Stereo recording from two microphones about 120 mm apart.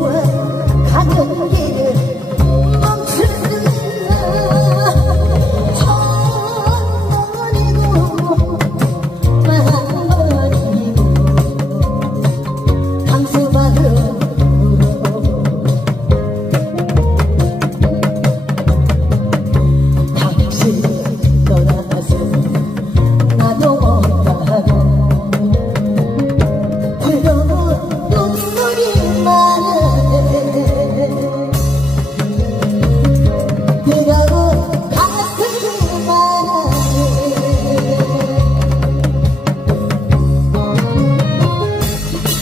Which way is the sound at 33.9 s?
40° right (ahead or behind).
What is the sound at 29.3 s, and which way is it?
Music, 35° right (ahead or behind).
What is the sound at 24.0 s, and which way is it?
Music, 5° right (ahead or behind).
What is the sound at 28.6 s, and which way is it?
Music, centre (ahead or behind).